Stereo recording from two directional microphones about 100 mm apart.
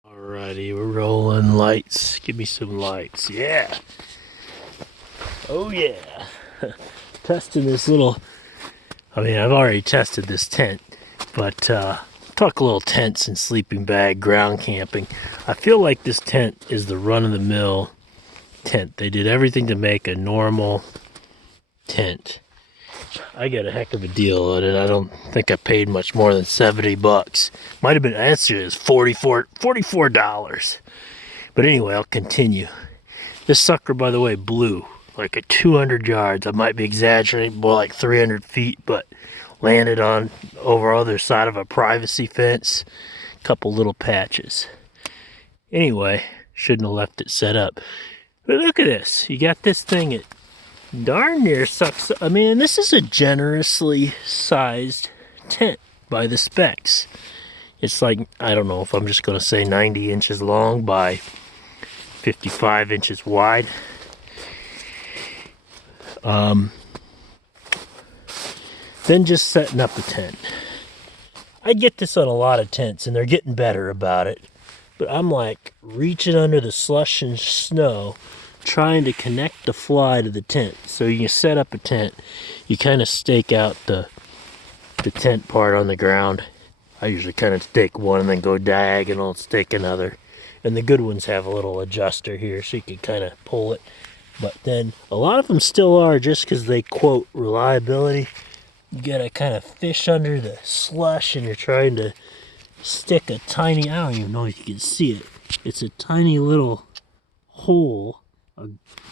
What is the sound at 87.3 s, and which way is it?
Speech, 30° left (ahead or behind).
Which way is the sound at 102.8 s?
30° left (ahead or behind).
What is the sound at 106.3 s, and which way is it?
Speech, 60° left (ahead or behind).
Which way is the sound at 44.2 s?
20° left (ahead or behind).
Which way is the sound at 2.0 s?
15° right (ahead or behind).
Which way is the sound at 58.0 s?
25° left (ahead or behind).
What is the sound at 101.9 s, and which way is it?
Speech, 40° left (ahead or behind).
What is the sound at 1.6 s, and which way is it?
Speech, 40° right (ahead or behind).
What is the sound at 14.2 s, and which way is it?
Speech, 35° left (ahead or behind).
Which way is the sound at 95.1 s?
45° left (ahead or behind).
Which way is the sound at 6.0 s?
Centre (ahead or behind).